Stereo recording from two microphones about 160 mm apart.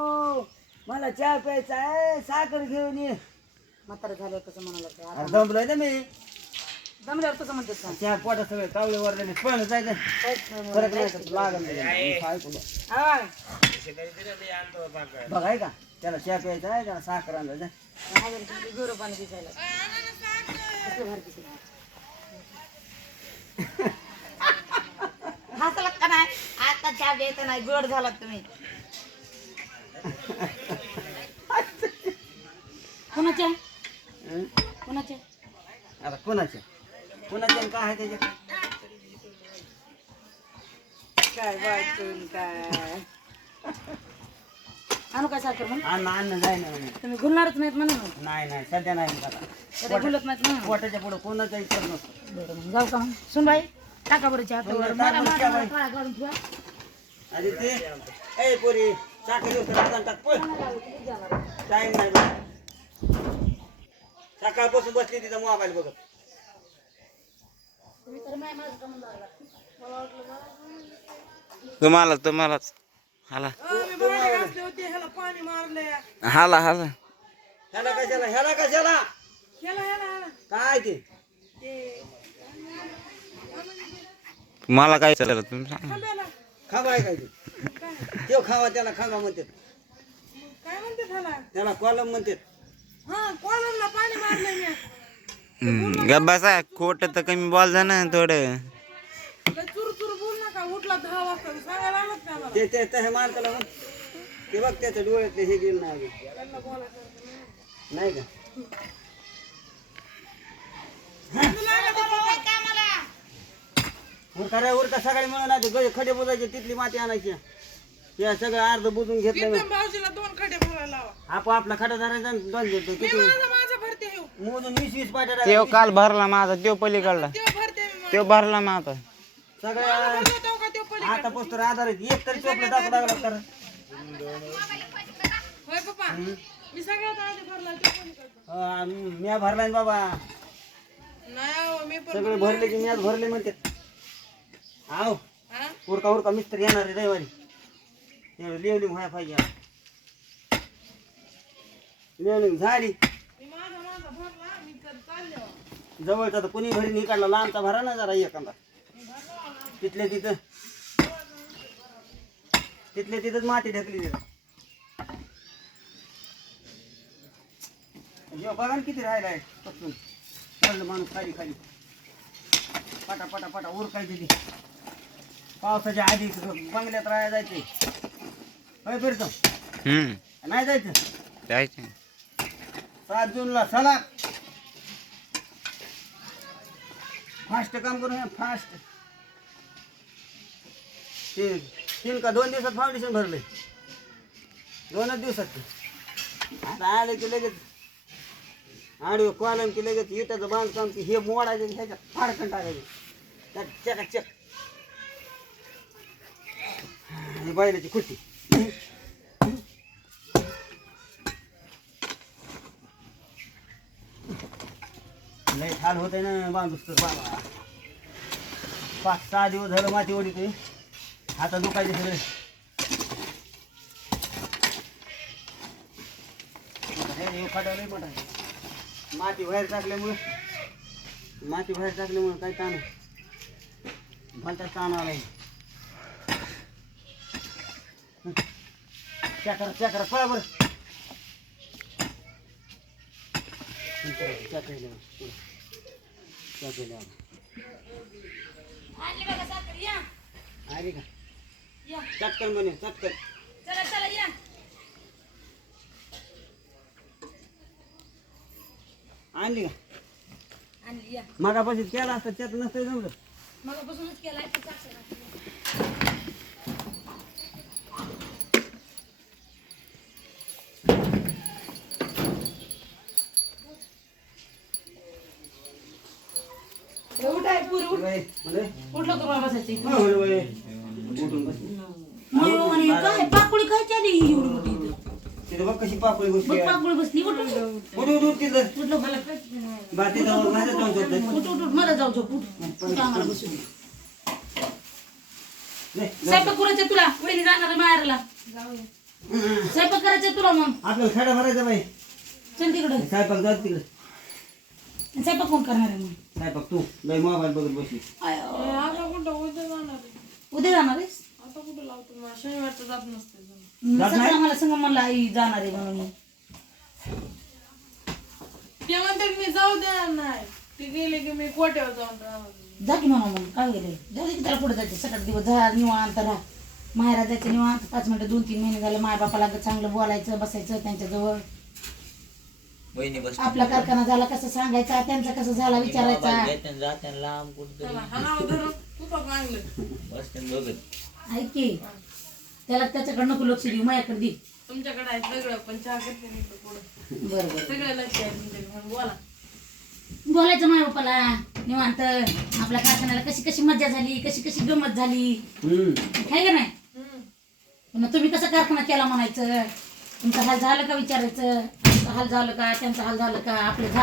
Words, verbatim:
मला चहा प्यायचा आहे, साखर घेऊन ये. म्हातारा झालं कसं म्हणाला दमलोय ना मी. दमल्यावर कसं म्हणतात चहा पोटा सगळे कावळे वरले पण जायचं फरक नाही लागल बघाय का त्याला चहा प्यायचा आहे, त्याला साखर आणलं गोरं पाणी पिसायला हसला का नाही. आता चहा प्यायचा नाही, गोड झाला तुम्ही. कोणाच्या कोणाच्या आता कोणाच्या कोणाच्या काय आहे त्याच्यात काय वाटून काय आणू काय साखर म्हणून अन्न अन्न जाय ना तुम्ही घुलणारच नाहीत म्हणून. नाही नाही सध्या नाही आता घुलत नाहीत ना पोटाच्या पुढं कोणाचा विचार नसतो. बरं जाऊ का सुन बाई टाका बरं चहा काढून ठेवा. अरे ते ए पोरी साखर टाक टाईम नाही. सकाळपासून बसली तिचा मोबाईल बघत. तुम्हाला तुम्हालाच हाला हाला हाला ह्याला कशाला ह्याला कशाला काय ते मला काय चाललं तुम्ही सांगा. खावा आहे काय ते खावा त्याला खावा म्हणतात. काय म्हणते त्याला त्याला कॉलम म्हणतात. गब्बासा खोट तर कमी बोल जा ना थोडं. ते ते माणसाला ते बघ त्याच्या डोळ्यातले हे गेलं नाही नाही का उरका उरका सकाळी मिळून आले खडे बोलायचे तिथली माती आणायची. या सगळं अर्ध बुजून घेतलं दोन खडे आप आपला खडा धरायचा दोन घेतो किती मोजून वीस वीस पाट्या. तो काल भरला माझा तो पलीकडला तो भरला माझा सगळ्या आता पोस्टर आधार एक तरी चोपलं टाकू लागला तर म्या भरलाय बाबा सगळे भरले की म्याच भरले म्हणते. आव उरका उरका मिस्त्री येणार आहे रविवारी लेवली व्हाय पाहिजे. लेवली झाली जवळचा तर कोणी भरी नाही काढला लांबचा भरा ना जरा एखादा तिथल्या तिथं तिथल्या तिथंच माती ढकली तिथं. बघा ना किती राहिलाय पसून चाललं माणूस खाली खाली पटा पटा पटा उरकायची ती पावसाच्या आधी बंगल्यात राहायला जायचे. होय फिरतो नाही जायचं जायचं सात जूनला चला फास्ट काम करू फास्ट. तीन तीन का दोन दिवसात फाउंडेशन भरले दोनच दिवसात आता आले की लगेच आडवे कॉलम की लगेच इटाचं बांधकाम की हे मोडायचं ह्याच्यात फाडकन टाकायचे त्यात चकाचक बैलाची खुट्टी लय हाल होत आहे ना बांधूस तर बाबा पाच सहा दिवस झालं माती ओढीतोय हातात दुखायचे सगळे फाटावलंय मोठा माती बाहेर टाकल्यामुळे माती बाहेर टाकल्यामुळे काय ताण भलता ताण आलाय चक्र चक्र पळा बरं चक्र चक्र आली का चटकन बने चटकन चला चला या आणली का आणली या मगापासून केला असता त्यात नसतं जमलं मगापासूनच केला आहे उठाय पुरी उठ उठलो का मला बसायची उठून बस मग काय पाकुळी खायची आणि एवढी मोठी तिथे बघ कशी पाकुळी बसली पाकुळी बसली उठ उठ उठ उठ तिथं उठलो मला बाती जाऊ माझ्या जाऊ झोप उठ उठ मला जाऊ झोप उठ आम्हाला बसू स्वयंपाक करायचा तुला वहिनी जाणार माहेरला जाऊया स्वयंपाक करायचा तुला मग आपल्याला खेडा भरायचा बाई चल तिकडे स्वयंपाक जाऊ तिकडे स्वयंपाक कोण करणार आहे मग स्वयंपाक तू लय मोबाईल बघत बसली आता कुठं उद्या जाणार उद्या जाणार आहेस आता कुठं लावतो शनिवारचं जात नसते मला सांग मला आई जाणार आहे म्हणून ते म्हणतात मी जाऊ द्या नाही ते गेले की मी कोट्यावर जाऊन जा की म्हणा मग काय गेले जाऊ दे की त्याला पुढे जायचे सकाळ दिवस झाला निवांत राहा माहेरा जायचं निवांत पाच मिनिटं दोन तीन महिने झालं माय बापाला चांगलं बोलायचं बसायचं त्यांच्याजवळ आपला कारखाना झाला कसं सांगायचा त्यांचा कसं झाला विचारायचा ऐक की त्याला त्याच्याकडे नको लक्ष देऊ माझ्याकडे दे तुमच्याकडे आहे सगळं पण चहा करते मी पुढे बरोबर सगळं लक्ष आहे तुमच्याकडे बोला बोलायचं माय बापाला निवांत आपल्या कारखान्याला कशी कशी मजा झाली कशी कशी गमत झाली काय का नाही पुन्हा तुम्ही कसा कारखाना केला म्हणायचं तुमचा हाल झालं का विचारायचं हाल झालं का त्यांचा हाल झालं का आपलं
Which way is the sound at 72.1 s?
5° right (ahead or behind).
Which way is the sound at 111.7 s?
90° left.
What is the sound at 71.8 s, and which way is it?
A man's voice, 20° right (ahead or behind).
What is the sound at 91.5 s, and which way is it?
Speech, 70° right (ahead or behind).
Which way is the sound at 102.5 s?
60° right (ahead or behind).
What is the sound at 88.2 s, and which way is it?
Speech, 65° right (ahead or behind).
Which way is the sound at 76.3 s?
20° left (ahead or behind).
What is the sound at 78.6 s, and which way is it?
A man's voice, 60° right (ahead or behind).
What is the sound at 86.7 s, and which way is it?
A man's voice, 60° right (ahead or behind).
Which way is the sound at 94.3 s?
Centre (ahead or behind).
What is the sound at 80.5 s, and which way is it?
A man's voice, 60° right (ahead or behind).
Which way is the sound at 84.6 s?
10° left (ahead or behind).